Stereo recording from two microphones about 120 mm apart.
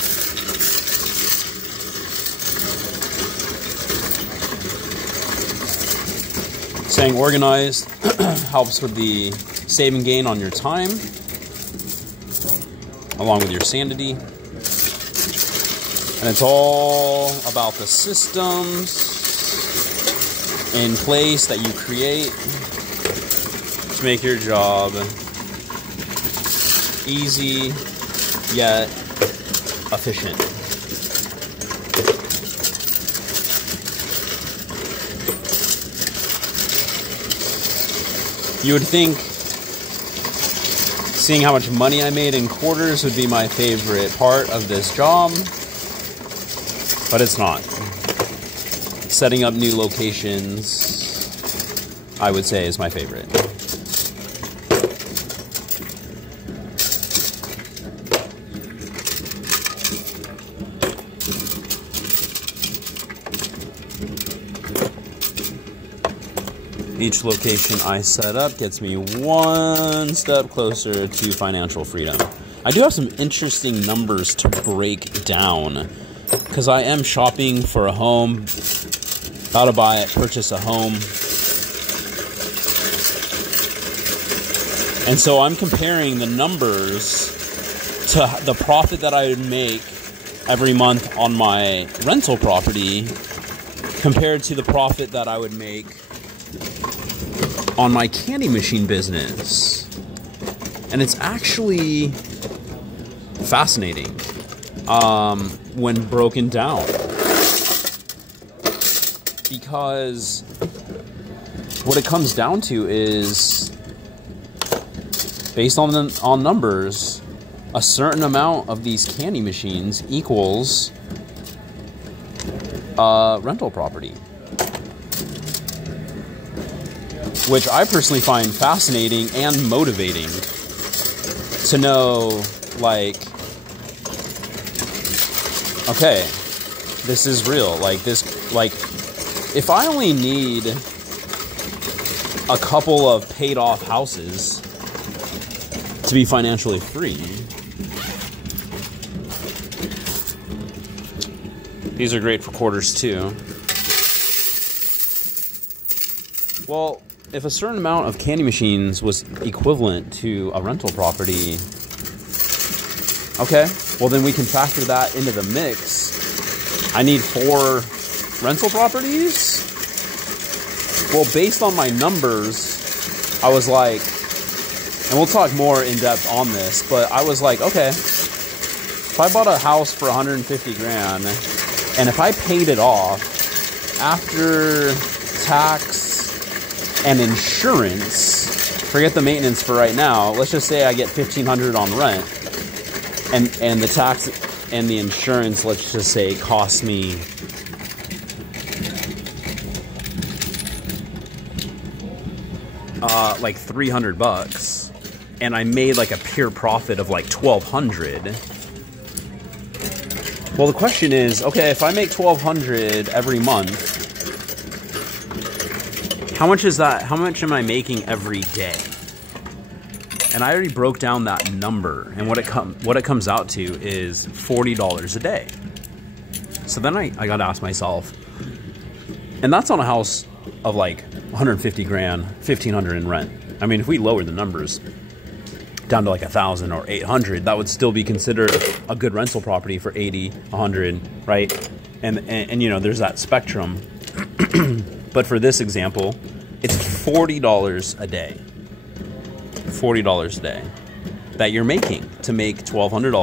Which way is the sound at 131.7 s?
15° left (ahead or behind).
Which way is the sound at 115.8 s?
35° right (ahead or behind).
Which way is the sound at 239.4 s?
15° right (ahead or behind).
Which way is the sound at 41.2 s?
Centre (ahead or behind).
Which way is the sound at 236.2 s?
5° right (ahead or behind).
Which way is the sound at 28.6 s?
Centre (ahead or behind).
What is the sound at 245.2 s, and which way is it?
Speech, 5° left (ahead or behind).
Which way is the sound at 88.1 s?
55° right (ahead or behind).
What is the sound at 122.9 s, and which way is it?
Speech, 10° left (ahead or behind).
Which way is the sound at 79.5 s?
45° right (ahead or behind).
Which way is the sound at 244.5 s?
10° right (ahead or behind).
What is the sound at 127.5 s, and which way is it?
Speech, centre (ahead or behind).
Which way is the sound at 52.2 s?
Centre (ahead or behind).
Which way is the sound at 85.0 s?
50° right (ahead or behind).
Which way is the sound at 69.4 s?
35° right (ahead or behind).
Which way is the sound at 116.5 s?
30° right (ahead or behind).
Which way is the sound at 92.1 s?
55° right (ahead or behind).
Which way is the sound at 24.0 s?
15° right (ahead or behind).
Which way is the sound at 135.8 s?
10° left (ahead or behind).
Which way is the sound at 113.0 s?
35° right (ahead or behind).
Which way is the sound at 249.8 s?
Centre (ahead or behind).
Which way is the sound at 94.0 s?
65° right (ahead or behind).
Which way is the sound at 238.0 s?
40° right (ahead or behind).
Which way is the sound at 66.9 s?
20° right (ahead or behind).